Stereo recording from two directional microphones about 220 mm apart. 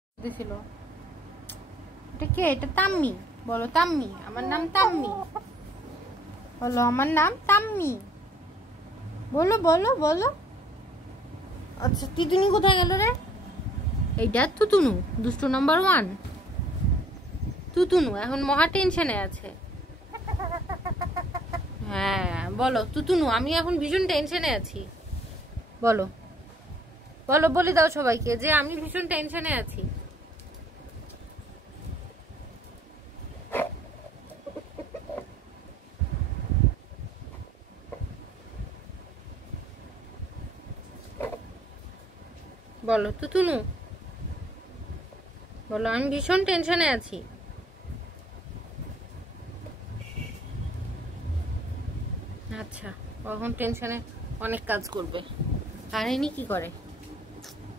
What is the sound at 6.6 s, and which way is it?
A woman's voice, 15° left (ahead or behind).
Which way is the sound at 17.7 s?
Centre (ahead or behind).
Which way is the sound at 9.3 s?
15° left (ahead or behind).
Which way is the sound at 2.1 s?
10° left (ahead or behind).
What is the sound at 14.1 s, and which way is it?
A woman's voice, 5° left (ahead or behind).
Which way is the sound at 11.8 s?
20° left (ahead or behind).